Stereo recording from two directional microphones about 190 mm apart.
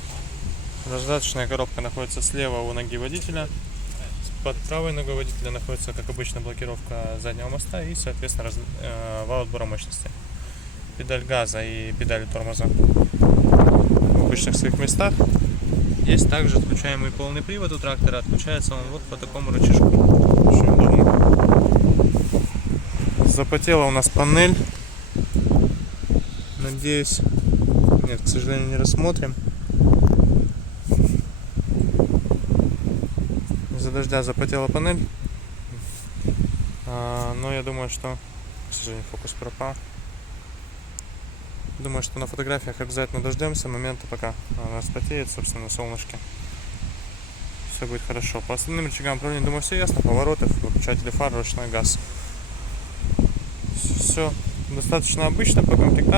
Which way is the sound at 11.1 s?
Centre (ahead or behind).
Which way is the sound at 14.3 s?
Centre (ahead or behind).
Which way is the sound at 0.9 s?
5° left (ahead or behind).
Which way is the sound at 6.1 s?
10° right (ahead or behind).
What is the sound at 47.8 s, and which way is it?
Speech, 10° left (ahead or behind).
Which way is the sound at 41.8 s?
20° left (ahead or behind).